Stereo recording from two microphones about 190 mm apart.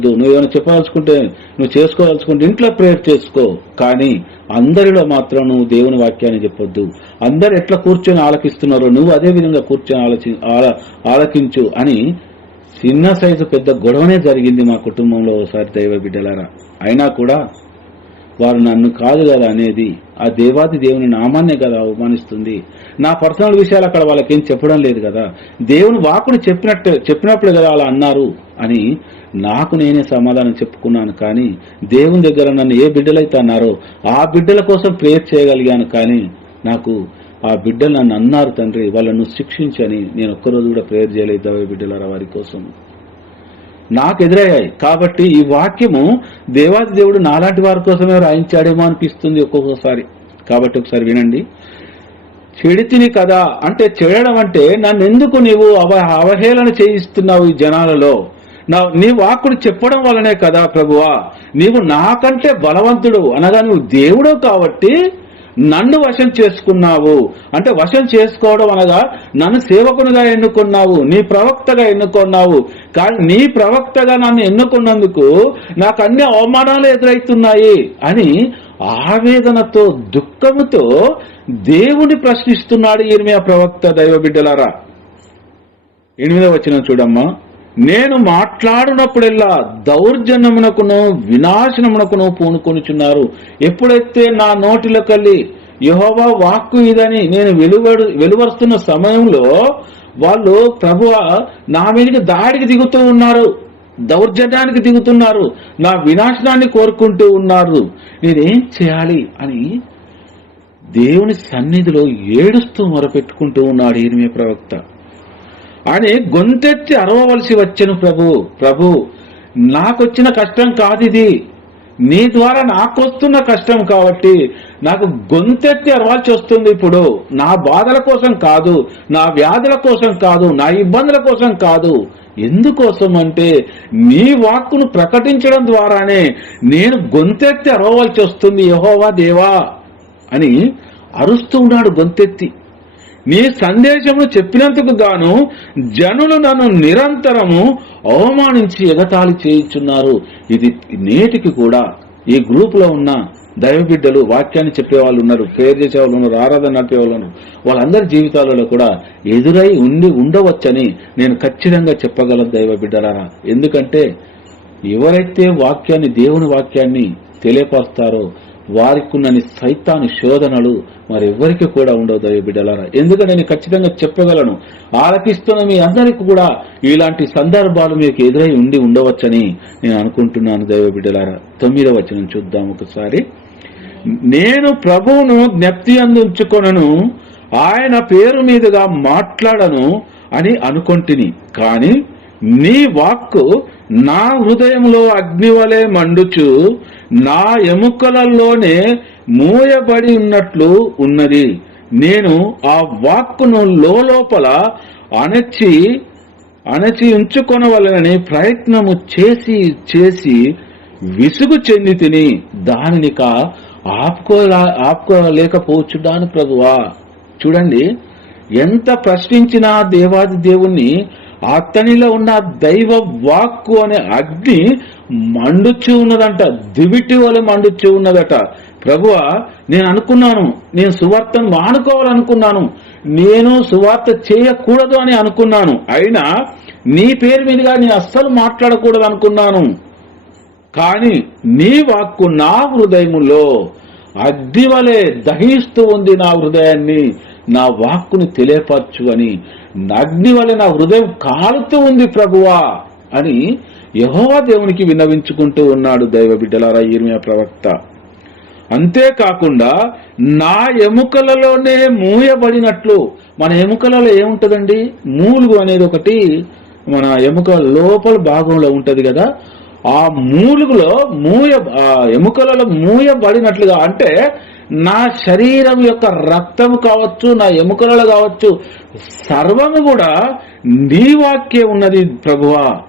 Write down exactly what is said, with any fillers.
నువ్వు ఏమైనా చెప్పదలుచుకుంటే నువ్వు చేసుకోదలుచుకుంటే ఇంట్లో ప్రేయర్ చేసుకో, కానీ అందరిలో మాత్రం నువ్వు దేవుని వాక్యాన్ని చెప్పొద్దు. అందరు ఎట్లా కూర్చొని ఆలకిస్తున్నారో నువ్వు అదే విధంగా కూర్చొని ఆలచి ఆలకించు అని చిన్న సైజు పెద్ద గొడవనే జరిగింది మా కుటుంబంలో ఒకసారి దైవ బిడ్డలారా. అయినా కూడా వారు నన్ను కాదు కదా అనేది, ఆ దేవాది దేవుని నామాన్నే కదా అవమానిస్తుంది. నా పర్సనల్ విషయాలు అక్కడ వాళ్ళకేం చెప్పడం లేదు కదా, దేవుని వాకుని చెప్పినట్టు చెప్పినప్పుడు కదా అలా అన్నారు అని నాకు నేనే సమాధానం చెప్పుకున్నాను. కానీ దేవుని దగ్గర నన్ను ఏ బిడ్డలైతే అన్నారో ఆ బిడ్డల కోసం ప్రేయర్ చేయగలిగాను. కానీ నాకు ఆ బిడ్డలు నన్ను అన్నారు తండ్రి వాళ్ళను శిక్షించని నేను ఒక్కరోజు కూడా ప్రేయర్ చేయలేదు దైవ బిడ్డలారా వారి కోసం. నాకు ఎదురయ్యాయి కాబట్టి ఈ వాక్యము దేవాది దేవుడు నాలాంటి వారి కోసమే రాయించాడేమో అనిపిస్తుంది ఒక్కొక్కసారి. కాబట్టి ఒకసారి వినండి. చెడితిని కదా అంటే చెడడం అంటే నన్ను ఎందుకు నీవు అవ అవహేళన చేయిస్తున్నావు ఈ జనాలలో, నా నీ వాక్కుడు చెప్పడం వల్లనే కదా ప్రభువా, నీవు నాకంటే బలవంతుడు అనగా నువ్వు దేవుడు కాబట్టి నన్ను వశం చేసుకున్నావు. అంటే వశం చేసుకోవడం అనగా నన్ను సేవకునిగా ఎన్నుకున్నావు, నీ ప్రవక్తగా ఎన్నుకున్నావు. కానీ నీ ప్రవక్తగా నన్ను ఎన్నుకున్నందుకు నాకు అన్ని అవమానాలు ఎదురవుతున్నాయి అని ఆవేదనతో దుఃఖముతో దేవుని ప్రశ్నిస్తున్నాడు ఇర్మియా ప్రవక్త. దైవ బిడ్డలారా ఎనిమిదవ వచనం చూడమ్మా. నేను మాట్లాడినప్పుడెల్లా దౌర్జన్యమునకును వినాశనమునకును పూనుకొనిచున్నారు. ఎప్పుడైతే నా నోటిలో కల్లి యెహోవా వాక్కు ఇదని నేను వెలువడు వెలువరుస్తున్న సమయంలో వాళ్ళు ప్రభువా నా మీదకి దాడికి దిగుతూ ఉన్నారు, దౌర్జన్యానికి దిగుతున్నారు, నా వినాశనాన్ని కోరుకుంటూ ఉన్నారు, నేనేం చేయాలి అని దేవుని సన్నిధిలో ఏడుస్తూ మొరపెట్టుకుంటూ ఉన్నాడు ఇర్మియా ప్రవక్త. అని గొంతెత్తి అరవవలసి వచ్చెను. ప్రభు ప్రభు నాకొచ్చిన కష్టం కాదు ఇది, నీ ద్వారా నాకు వస్తున్న కష్టం కాబట్టి నాకు గొంతెత్తి అరవాల్సి వస్తుంది. ఇప్పుడు నా బాధల కోసం కాదు, నా వ్యాధుల కోసం కాదు, నా ఇబ్బందుల కోసం కాదు. ఎందుకోసం అంటే నీ వాక్కును ప్రకటించడం ద్వారానే నేను గొంతెత్తి అరవవలసి వస్తుంది యెహోవా దేవా అని అరుస్తూ ఉన్నాడు గొంతెత్తి. నీ సందేశమును చెప్పినందుకు గాను జనులు నన్ను నిరంతరము అవమానించి ఎగతాళి చేయించున్నారు. ఇది నేటికి కూడా ఈ గ్రూప్ లో ఉన్న దైవ బిడ్డలు, వాక్యాన్ని చెప్పేవాళ్ళు ఉన్నారు, ప్రేయర్ చేసే వాళ్ళు ఉన్నారు, ఆరాధన నడిపే వాళ్ళు ఉన్నారు, వాళ్ళందరి జీవితాలలో కూడా ఎదురై ఉండి ఉండవచ్చని నేను ఖచ్చితంగా చెప్పగలను దైవ బిడ్డలారా. ఎందుకంటే ఎవరైతే వాక్యాన్ని దేవుని వాక్యాన్ని తెలియపరుస్తారో వారికి ఉన్నని సైతాను శోధనలు మరెవ్వరికి కూడా ఉండవు దైవ బిడ్డలారా. ఎందుకంటే నేను ఖచ్చితంగా చెప్పగలను, ఆలకిస్తున్న మీ అందరికీ కూడా ఇలాంటి సందర్భాలు మీకు ఎదురై ఉండి ఉండవచ్చని నేను అనుకుంటున్నాను దైవ బిడ్డలారా. తొమ్మిదవ వచనం చూద్దాం ఒకసారి. నేను ప్రభువును జ్ఞప్తి అందించుకొనను, ఆయన పేరు మీదుగా మాట్లాడను అని అనుకొంటిని. కాని నీ వాక్కు నా హృదయంలో అగ్నివలే మండుచు నా ఎముకలలోనే మూయబడి ఉన్నట్లు ఉన్నది. నేను ఆ వాక్కును లోపల అణచి అణచి ఉంచుకొనవలనని ప్రయత్నము చేసి చేసి విసుగు చెంది తిని దానినిక ఆపుకోలా ఆపుకోలేకపోచున్నాను ప్రభువా. చూడండి, ఎంత ప్రశ్నించినా దేవాది దేవుణ్ణి అతనిలో ఉన్న దైవ వాక్కు అనే అగ్ని మండుచూ ఉన్నదంట, దివిటి వలె మండుచూ ఉన్నదట. ప్రభువా నేను అనుకున్నాను, నేను సువార్తను మానుకోవాలనుకున్నాను, నేను సువార్త చేయకూడదు అని అనుకున్నాను, అయినా నీ పేరు మీదుగా నేను అస్సలు మాట్లాడకూడదు అనుకున్నాను. కానీ నీ వాక్కు నా హృదయములో అగ్ని వలె దహిస్తూ ఉంది నా హృదయాన్ని, నా వాక్కుని తెలియపరచు అని, అగ్ని వలె నా హృదయం కాలుతూ ఉంది ప్రభువా అని యెహోవా దేవునికి విన్నవించుకుంటూ ఉన్నాడు దైవ బిడ్డలారా ఇర్మియా ప్రవక్త. అంతేకాకుండా నా ఎముకలలోనే మూయబడినట్లు, మన ఎముకలలో ఏముంటదండి, మూలుగు అనేది ఒకటి మన ఎముక లోపల భాగంలో ఉంటది కదా, ఆ మూలుగులో మూయ ఎముకలలో మూయబడినట్లుగా అంటే నా శరీరం యొక్క రక్తం కావచ్చు, నా ఎముకలలో కావచ్చు, సర్వము కూడా నీ వాక్యం ఉన్నది ప్రభువా.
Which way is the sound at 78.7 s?
50° left (ahead or behind).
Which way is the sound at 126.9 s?
50° left (ahead or behind).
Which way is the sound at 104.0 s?
50° left (ahead or behind).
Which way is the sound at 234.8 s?
55° left (ahead or behind).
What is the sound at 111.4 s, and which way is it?
A man's voice, 50° left (ahead or behind).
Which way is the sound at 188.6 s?
50° left (ahead or behind).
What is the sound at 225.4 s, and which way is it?
A man's voice, 55° left (ahead or behind).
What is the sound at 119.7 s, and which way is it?
Speech, 50° left (ahead or behind).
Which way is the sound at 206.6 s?
55° left (ahead or behind).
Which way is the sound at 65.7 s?
50° left (ahead or behind).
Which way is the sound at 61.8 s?
55° left (ahead or behind).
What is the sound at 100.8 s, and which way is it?
A man's voice, 50° left (ahead or behind).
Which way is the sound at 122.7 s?
50° left (ahead or behind).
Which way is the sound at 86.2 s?
50° left (ahead or behind).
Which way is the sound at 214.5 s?
50° left (ahead or behind).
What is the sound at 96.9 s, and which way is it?
A man's voice, 55° left (ahead or behind).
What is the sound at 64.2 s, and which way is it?
A man's voice, 55° left (ahead or behind).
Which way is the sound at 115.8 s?
55° left (ahead or behind).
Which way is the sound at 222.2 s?
50° left (ahead or behind).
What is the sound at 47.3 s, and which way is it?
A man's voice, 55° left (ahead or behind).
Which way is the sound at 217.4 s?
55° left (ahead or behind).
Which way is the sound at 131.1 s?
50° left (ahead or behind).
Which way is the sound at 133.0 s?
50° left (ahead or behind).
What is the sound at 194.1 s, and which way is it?
A man's voice, 50° left (ahead or behind).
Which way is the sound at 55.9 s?
50° left (ahead or behind).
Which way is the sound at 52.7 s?
50° left (ahead or behind).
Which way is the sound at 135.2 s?
55° left (ahead or behind).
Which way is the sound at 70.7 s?
55° left (ahead or behind).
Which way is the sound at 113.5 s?
50° left (ahead or behind).